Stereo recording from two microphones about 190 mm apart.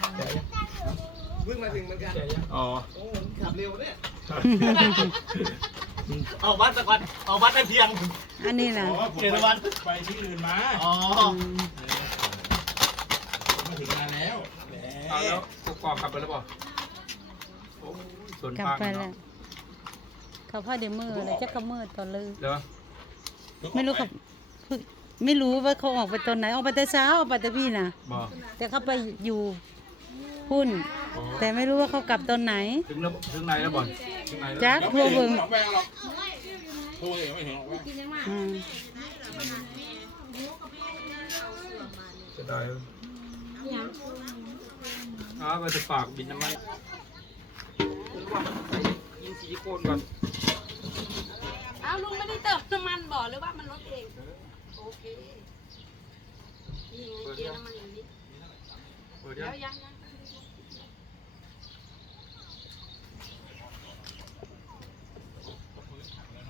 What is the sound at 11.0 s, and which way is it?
Speech, 20° right (ahead or behind).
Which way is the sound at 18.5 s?
Centre (ahead or behind).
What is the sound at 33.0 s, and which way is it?
Speech, 10° left (ahead or behind).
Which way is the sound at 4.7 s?
30° right (ahead or behind).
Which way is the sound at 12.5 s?
Centre (ahead or behind).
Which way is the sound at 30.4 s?
10° right (ahead or behind).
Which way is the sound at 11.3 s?
Centre (ahead or behind).